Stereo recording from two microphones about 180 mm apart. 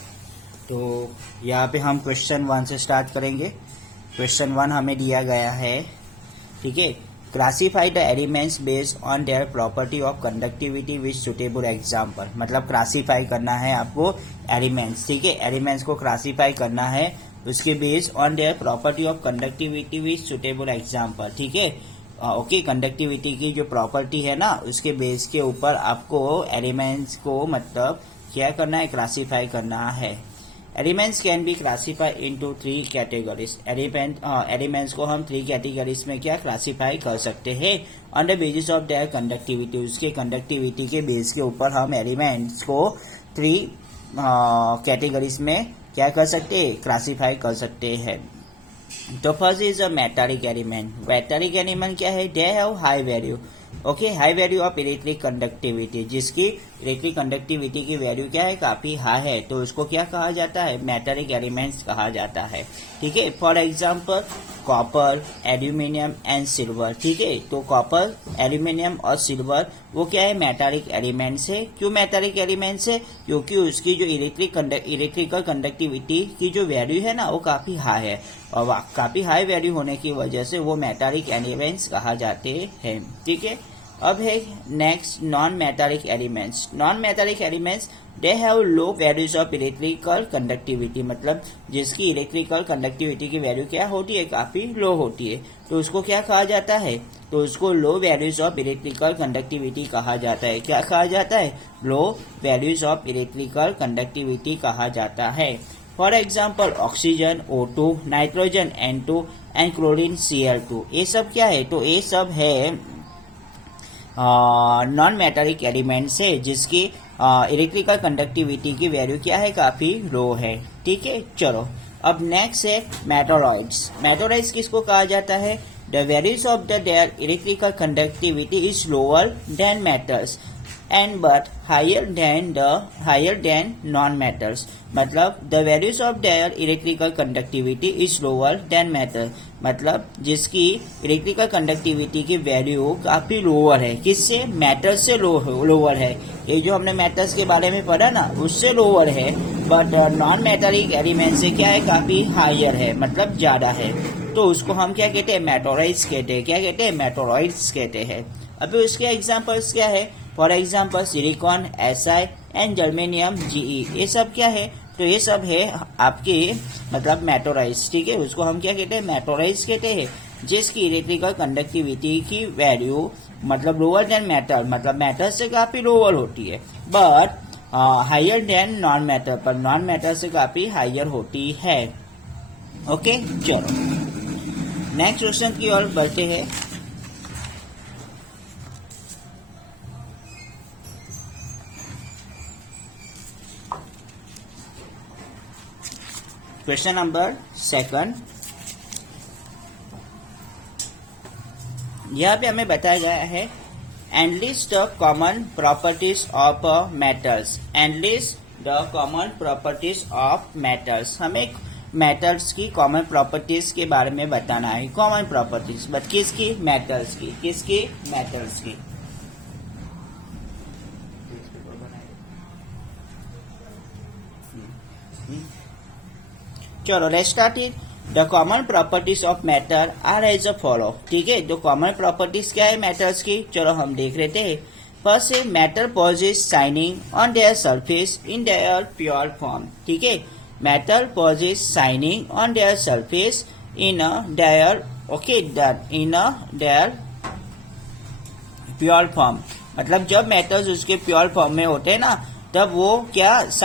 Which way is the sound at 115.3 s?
25° left (ahead or behind).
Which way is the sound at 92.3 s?
25° left (ahead or behind).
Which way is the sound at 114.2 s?
25° left (ahead or behind).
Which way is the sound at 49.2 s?
25° left (ahead or behind).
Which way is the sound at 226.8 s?
25° left (ahead or behind).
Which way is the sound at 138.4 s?
30° left (ahead or behind).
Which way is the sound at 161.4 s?
25° left (ahead or behind).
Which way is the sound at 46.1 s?
20° left (ahead or behind).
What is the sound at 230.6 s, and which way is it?
Speech, 30° left (ahead or behind).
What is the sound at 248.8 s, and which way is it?
Speech, 25° left (ahead or behind).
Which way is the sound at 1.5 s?
30° left (ahead or behind).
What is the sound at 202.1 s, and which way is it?
Speech, 25° left (ahead or behind).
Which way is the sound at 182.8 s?
25° left (ahead or behind).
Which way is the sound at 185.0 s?
25° left (ahead or behind).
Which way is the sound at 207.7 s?
30° left (ahead or behind).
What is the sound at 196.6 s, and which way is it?
Speech, 25° left (ahead or behind).